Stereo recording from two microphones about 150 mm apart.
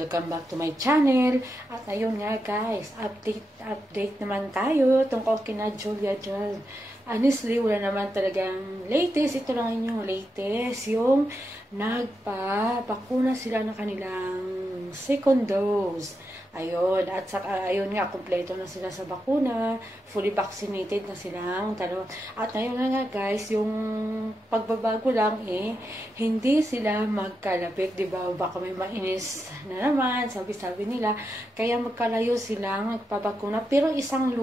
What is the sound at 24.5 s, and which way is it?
A woman's voice, 15° right (ahead or behind).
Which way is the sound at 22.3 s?
15° right (ahead or behind).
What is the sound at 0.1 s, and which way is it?
Speech, 20° right (ahead or behind).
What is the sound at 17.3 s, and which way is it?
A woman's voice, 15° right (ahead or behind).